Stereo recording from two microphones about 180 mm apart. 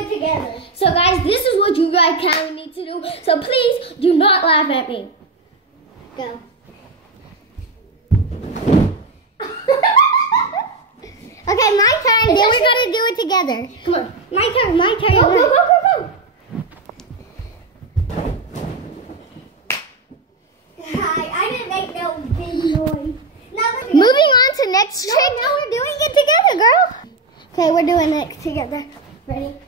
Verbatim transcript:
Together. So guys, this is what you guys kind of need to do. So please do not laugh at me. Go. Okay, my turn. Then we're gonna do it together. Come on. My turn. My turn. Go, go, go, go, go. Hi, I didn't make no big noise. Moving on to next trick. No, no, we're doing it together, girl. Okay, we're doing it together. Ready?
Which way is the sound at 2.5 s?
30° left (ahead or behind).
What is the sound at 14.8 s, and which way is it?
Chuckle, 30° left (ahead or behind).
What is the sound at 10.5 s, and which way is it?
A child's voice, 20° left (ahead or behind).